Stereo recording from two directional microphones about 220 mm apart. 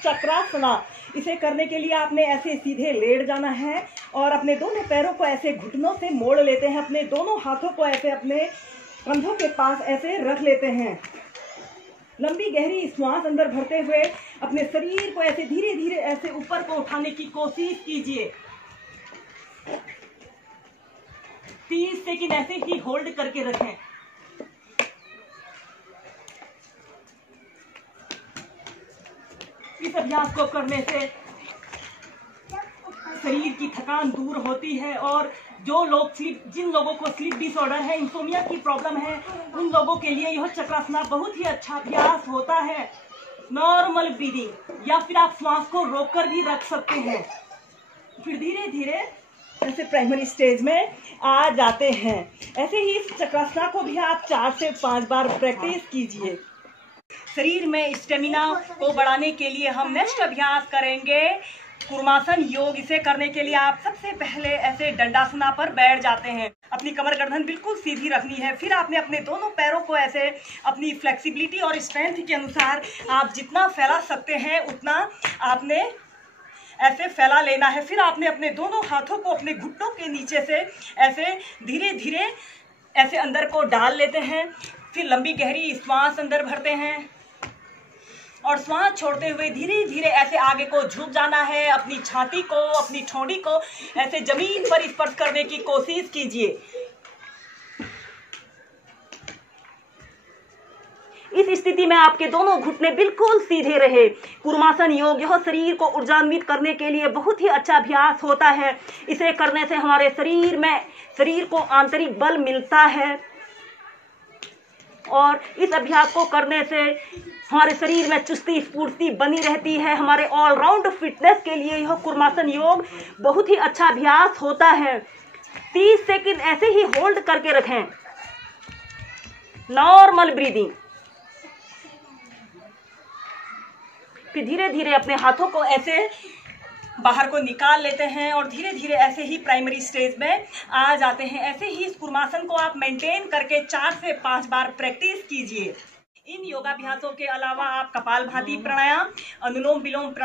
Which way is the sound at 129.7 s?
Centre (ahead or behind).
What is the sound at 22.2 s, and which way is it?
Speech, 25° left (ahead or behind).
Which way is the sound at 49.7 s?
5° left (ahead or behind).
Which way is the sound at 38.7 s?
5° left (ahead or behind).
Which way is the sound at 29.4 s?
25° left (ahead or behind).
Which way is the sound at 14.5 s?
5° left (ahead or behind).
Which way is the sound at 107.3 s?
Centre (ahead or behind).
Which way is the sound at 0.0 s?
5° left (ahead or behind).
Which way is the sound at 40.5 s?
10° left (ahead or behind).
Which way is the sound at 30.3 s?
5° left (ahead or behind).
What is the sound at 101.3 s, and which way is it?
Speech, centre (ahead or behind).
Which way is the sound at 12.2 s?
10° left (ahead or behind).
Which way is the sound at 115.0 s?
Centre (ahead or behind).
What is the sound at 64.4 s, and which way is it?
Speech, centre (ahead or behind).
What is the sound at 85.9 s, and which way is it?
Speech, centre (ahead or behind).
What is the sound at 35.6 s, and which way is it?
Speech, 5° left (ahead or behind).